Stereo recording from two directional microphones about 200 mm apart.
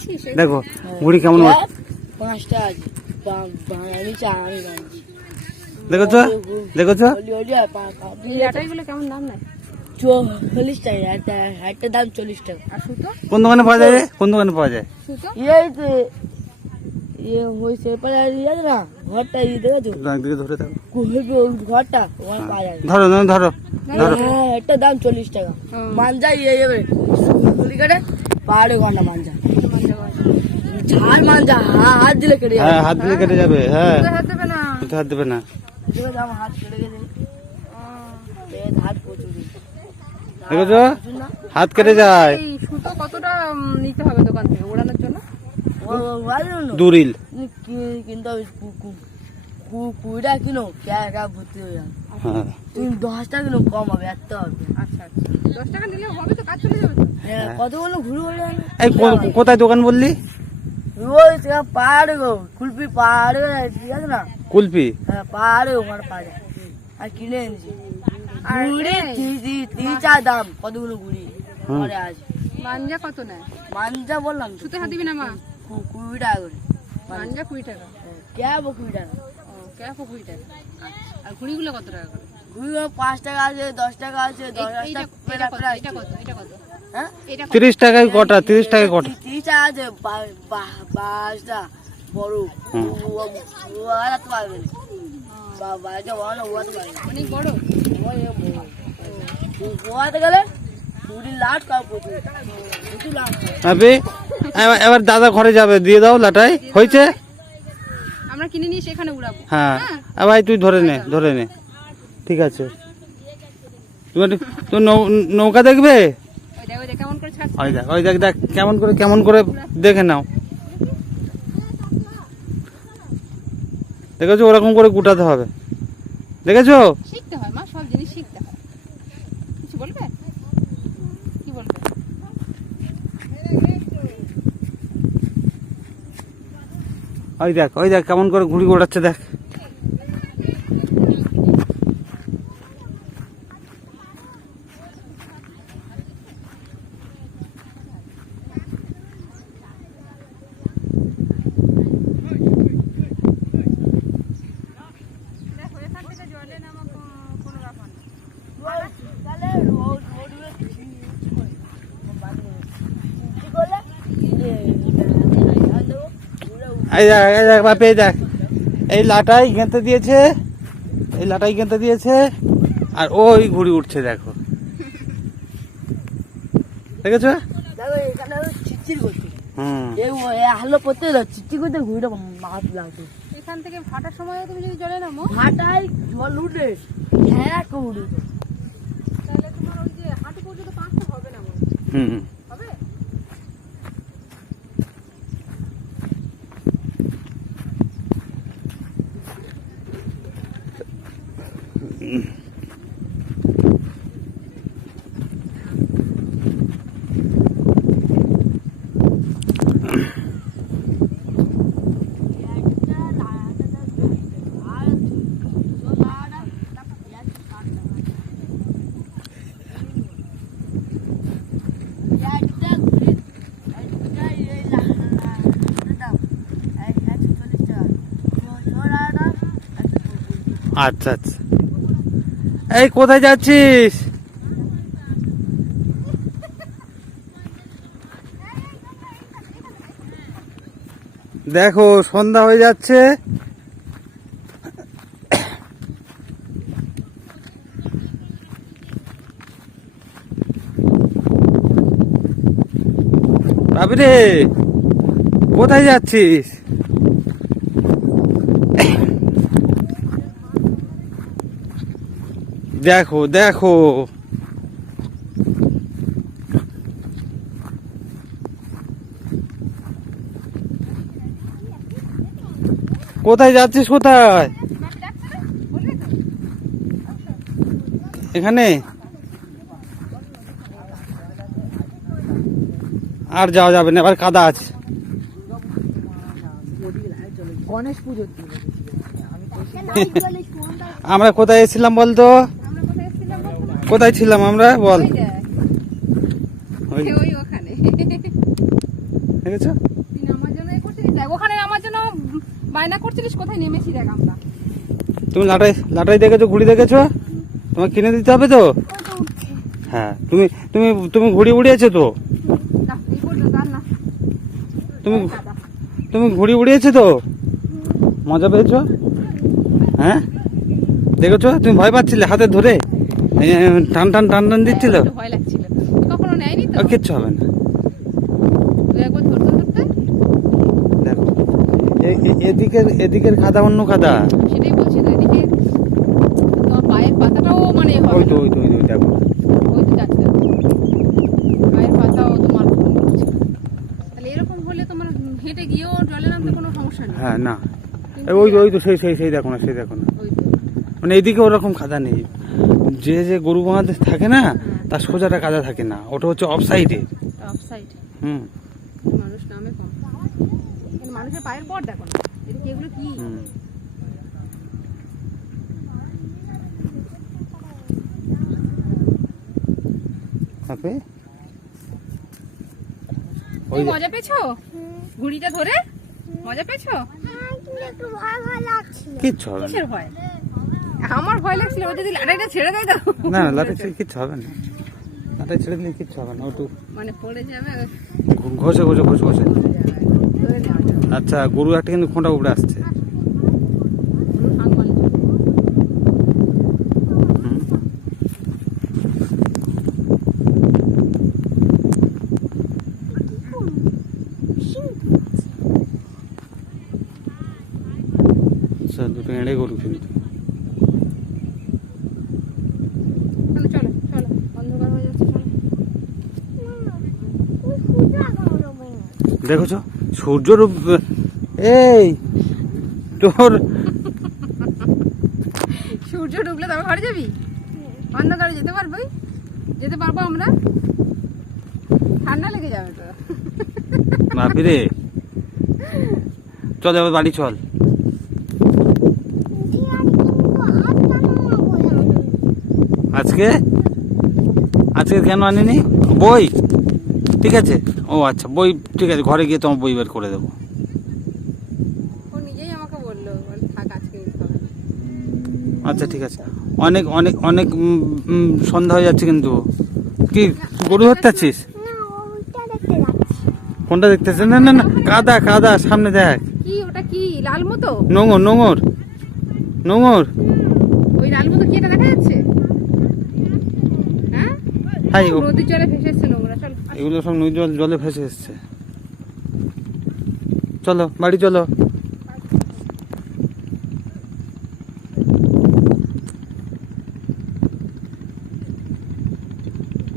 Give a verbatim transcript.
দেখো বুড়ি কেমন পাঁচটা আছে দেখেছ দেখেছ কেমন দাম নাই চল্লিশ টাকা একটা দাম চল্লিশ টাকা। আর সুতো কোন দোকানে পাওয়া যায়? কোন দোকানে পাওয়া যায় সুতো? এই তো ইয়ে হইছে পরে ইয়ে না ঘরটা ই দেখেছো দিকে ধরে থাকো ঘরটা ওখানে পাওয়া যায়। ধরো ধরো ধরো একটা দাম চল্লিশ টাকা। মাঞ্জা ইয়ে যাবে গুলি কাটে পাহাড়ে ঘন্টা মাঞ্জা ঝাড় মাঞ্জা হাত দিলে কেটে যাবে। হ্যাঁ হাত দিলে কেটে যাবে। হ্যাঁ হাত দেবে না হাত দেবে না হাত কেটে গেছে হাত প্রচুর দেখেছো হাত কেটে যায়। সুতো কতটা নিতে হবে দোকান থেকে ওড়ানোর জন্য? দুরিল কিন্তু কুড়িটা কিলো ক্যা ভর্তি হয়ে যাবে। তুমি দশটা কিলো কম হবে এত হবে। আচ্ছা আচ্ছা দশ টাকা নিলে হবে তো কাজ চলে যাবে। হ্যাঁ কতগুলো ঘুরে বলে এই কোথায় দোকান বললি? ওই পাহাড়ে গো কুলপি পাহাড়ে ঠিক আছে না কুলপি? হ্যাঁ পাহাড়ে ওখানে পাওয়া যায়। আর কিনে এনেছি তিরিশা দাম কতগুলো ঘুরি ঘরে আছে। মাঞ্জা কত নেয়? মাঞ্জা বললাম সুতো হাত দিবি না মা কুড়ি টাকা করে মাঞ্জা কুড়ি টাকা ক্যাব কুড়ি টাকা ক্যাব কুড়ি টাকা। আর ঘুড়িগুলো কত টাকা করে? ঘুড়িগুলো পাঁচ টাকা আছে দশ টাকা আছে তিরিশ টাকায় কটা? তিরিশ টাকায় কটা? তিরিশ টাকা আছে পাঁচটা বড় পারবে অনেক বড় এবার দাদা ঘরে যাবে দিয়ে দাও লাটাই হয়েছে আমরা কিনে নিয়ে সেখানে উড়াবো। হ্যাঁ ভাই তুই ধরে নে ধরে নে ঠিক আছে। তুমি নৌকা দেখবে ওই দেখ দেখ কেমন করে কেমন করে দেখে নাও দেখেছো ওরকম করে গুটাতে হবে দেখেছো? শিখতে হয় মা সব জিনিস শিখতে হয়। কিছু বলবে? কি বলবে? ওই দেখ ওই দেখ কেমন করে ঘুড়ি ওড়াচ্ছে দেখ। এই লাটাই গেঁথে দিয়েছে এই লাটাই গেঁথে দিয়েছে আর ওই ঘুড়ি উঠছে দেখো দেখেছো? এখান থেকে ফাটার সময় তুমি যদি জলে নামো ফাটাই জল উঠে হ্যাঁ উঠে তাহলে তোমার ওই যে হাঁটু পর্যন্ত পাঁচটা হবে না হুম হবে। আচ্ছা আচ্ছা এই কোথায় যাচ্ছিস? দেখো সন্ধ্যা হয়ে যাচ্ছে বাবি রে, কোথায় যাচ্ছিস? দেখো দেখো, কোথায় যাচ্ছিস? কোথায়? এখানে আর যাওয়া যাবে না, এবার কাদা আছে। আমরা কোথায় এসেছিলাম বলতো? কোথায় ছিলাম আমরা বল? তুমি লাটাই লাটাই দেখেছো, ঘুড়ি দেখেছো? তোমাকে কিনে দিতে হবে তো। হ্যাঁ, তুমি তুমি তুমি ঘুড়ি উড়িয়েছো তো? তুমি তুমি ঘুড়ি উড়িয়েছো তো? মজা পেয়েছো? হ্যাঁ, দেখেছো? তুমি ভয় পাচ্ছিলে হাতে ধরে টান টান টান টান দিচ্ছিল? কিচ্ছু হবে না। দেখো এদিকের এদিকের খাদা অন্য খাদা। সেটাই বলছি তো, এদিকে তোমার পায়ের পাতাটাও মানে ওই তো ওই তো ওই তো দেখো, ওই তো যাচ্ছে পায়ের পাতাও তোমার। তাহলে এরকম হলে তোমার হেঁটে গিয়েও জলে নামতে কোনো সমস্যা নেই। হ্যাঁ না, ওই ওই তো সেই সেই সেই দেখো না, সেই দেখো না, মানে এইদিকে ওরকম খাদা নেই। যে যে গরু বাঁধে থাকে না, তার সোজাটা কাদা থাকে না, ওটা হচ্ছে অফ সাইডে। Of side. হুম, মানুষ নামে কম, মানুষের পায়ের পর দেখো না, এদিকে এগুলো কি? আপে ওই মজা পেয়েছো ঘুড়িটা ধরে? মজা পেয়েছো? একটু ভয় ভয় লাগছিল। কিচ্ছু হবে না। কিসের ভয়? আমার ভয় লাগছিল, ও যদি লাটাইটা ছেড়ে দেয় তো। না, লাটাই ছেড়ে কিচ্ছু হবে না, লাটাই ছেড়ে দিলে কিচ্ছু হবে না। ওটু মানে পড়ে যাবে, ঘষে ঘষে ঘষে ঘষে। আচ্ছা, গরু একটা কিন্তু খোঁটা উপরে আসছে। দুটো এড়ে গরু কিন্তু। চলো চলো, অন্ধকার হয়ে যাচ্ছে, চলো। দেখেছো সূর্যর? এই তোর সূর্য ডুবলে তবে ঘরে যাবি? অন্ধকারে যেতে পারবি? যেতে পারবো আমরা? ঠান্ডা লেগে যাবে তো। বাপি রে, চল যাবে বাড়ি, চল। আজকে আজকে কেন আনিনি? বই ঠিক আছে। ও আচ্ছা, বই ঠিক আছে, ঘরে গিয়ে তোমার বই বের করে দেবো। ও নিজেই আমাকে বললো, থাক আজকে। আচ্ছা ঠিক আছে। অনেক অনেক অনেক সন্ধ্যা হয়ে যাচ্ছে কিন্তু। কি গরু ধরতে আছিস? কোনটা দেখতেছে? না না না, কাদা কাদা, সামনে দেখ। কি ওটা? কি লাল মতো? নোঙর নোঙর নোঙর। ওই লাল মতো কি এটা দেখা যাচ্ছে? হ্যাঁ, নদীর জলে ভেসে এসছে নোংরা। চল, এগুলো সব নদীর জল জলে ভেসে এসছে। চলো বাড়ি চলো।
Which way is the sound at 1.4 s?
25° right (ahead or behind).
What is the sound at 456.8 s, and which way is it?
Speech, 5° right (ahead or behind).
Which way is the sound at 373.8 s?
25° left (ahead or behind).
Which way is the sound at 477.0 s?
Centre (ahead or behind).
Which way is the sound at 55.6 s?
45° left (ahead or behind).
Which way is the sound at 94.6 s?
30° left (ahead or behind).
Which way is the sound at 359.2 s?
55° right (ahead or behind).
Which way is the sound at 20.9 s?
40° right (ahead or behind).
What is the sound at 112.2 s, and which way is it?
Speech, 15° right (ahead or behind).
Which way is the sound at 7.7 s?
45° right (ahead or behind).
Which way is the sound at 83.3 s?
15° left (ahead or behind).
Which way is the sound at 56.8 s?
55° left (ahead or behind).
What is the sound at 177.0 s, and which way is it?
Speech, centre (ahead or behind).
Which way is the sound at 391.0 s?
5° right (ahead or behind).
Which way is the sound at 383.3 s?
15° right (ahead or behind).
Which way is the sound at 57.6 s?
25° left (ahead or behind).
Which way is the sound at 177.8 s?
15° right (ahead or behind).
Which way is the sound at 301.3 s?
Centre (ahead or behind).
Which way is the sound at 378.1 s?
Centre (ahead or behind).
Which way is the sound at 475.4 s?
55° left (ahead or behind).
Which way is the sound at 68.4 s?
10° right (ahead or behind).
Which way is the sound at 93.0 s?
20° left (ahead or behind).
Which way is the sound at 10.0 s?
30° right (ahead or behind).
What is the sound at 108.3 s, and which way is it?
Speech, centre (ahead or behind).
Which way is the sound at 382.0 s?
40° left (ahead or behind).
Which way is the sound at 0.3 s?
15° left (ahead or behind).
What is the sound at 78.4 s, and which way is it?
Speech, 40° left (ahead or behind).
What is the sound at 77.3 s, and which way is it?
Speech, 20° left (ahead or behind).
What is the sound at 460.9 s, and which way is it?
Speech, 20° right (ahead or behind).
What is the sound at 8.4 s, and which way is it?
Speech, 10° left (ahead or behind).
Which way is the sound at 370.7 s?
15° right (ahead or behind).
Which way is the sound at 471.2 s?
60° left (ahead or behind).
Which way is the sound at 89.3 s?
15° left (ahead or behind).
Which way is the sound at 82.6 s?
15° left (ahead or behind).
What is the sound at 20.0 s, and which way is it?
Speech, 20° left (ahead or behind).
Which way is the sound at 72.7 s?
15° right (ahead or behind).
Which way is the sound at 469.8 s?
Centre (ahead or behind).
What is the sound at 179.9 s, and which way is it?
Speech, 30° right (ahead or behind).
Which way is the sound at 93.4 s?
15° left (ahead or behind).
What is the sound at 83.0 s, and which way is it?
Speech, 5° left (ahead or behind).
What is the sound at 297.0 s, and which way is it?
Sheep, 50° left (ahead or behind).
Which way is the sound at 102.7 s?
Centre (ahead or behind).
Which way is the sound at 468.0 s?
Centre (ahead or behind).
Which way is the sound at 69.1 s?
10° left (ahead or behind).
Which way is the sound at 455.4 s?
5° right (ahead or behind).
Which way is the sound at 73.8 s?
15° left (ahead or behind).